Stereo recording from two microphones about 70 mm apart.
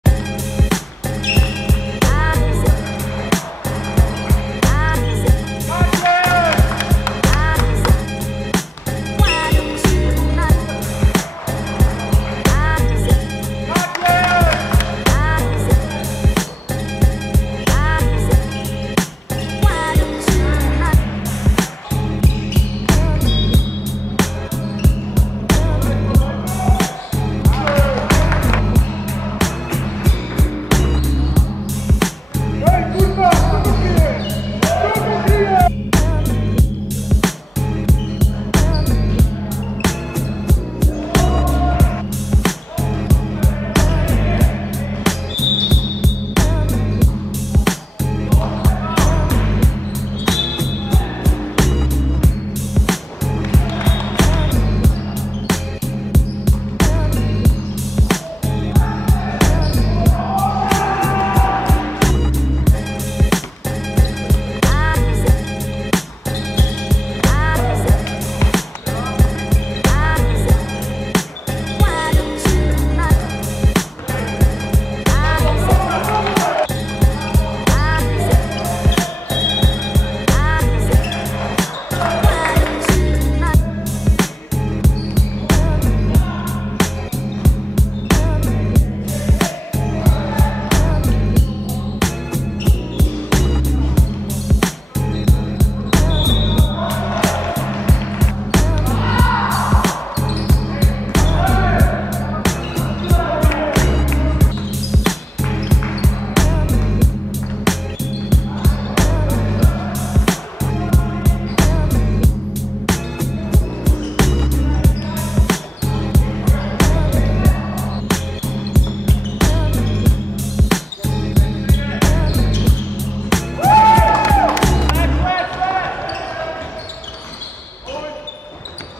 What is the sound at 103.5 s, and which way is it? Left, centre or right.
Music, left.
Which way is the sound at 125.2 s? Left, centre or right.
Left.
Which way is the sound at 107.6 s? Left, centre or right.
Centre.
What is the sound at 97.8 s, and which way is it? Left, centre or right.
Music, centre.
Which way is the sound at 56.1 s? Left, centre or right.
Centre.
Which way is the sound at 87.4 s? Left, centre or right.
Centre.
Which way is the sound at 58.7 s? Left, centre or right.
Centre.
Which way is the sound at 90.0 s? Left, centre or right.
Centre.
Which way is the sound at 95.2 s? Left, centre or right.
Centre.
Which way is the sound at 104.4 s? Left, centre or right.
Centre.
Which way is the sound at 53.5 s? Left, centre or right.
Centre.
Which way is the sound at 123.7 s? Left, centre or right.
Left.